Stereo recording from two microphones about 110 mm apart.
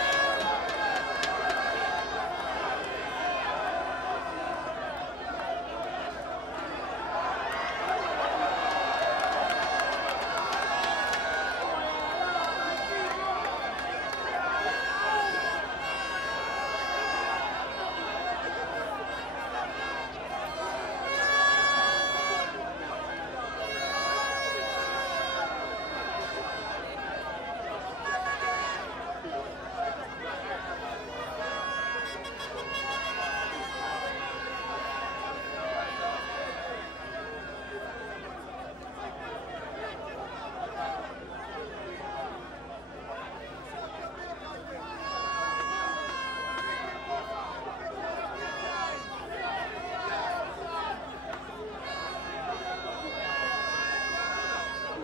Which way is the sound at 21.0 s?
15° right (ahead or behind).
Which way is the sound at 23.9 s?
15° right (ahead or behind).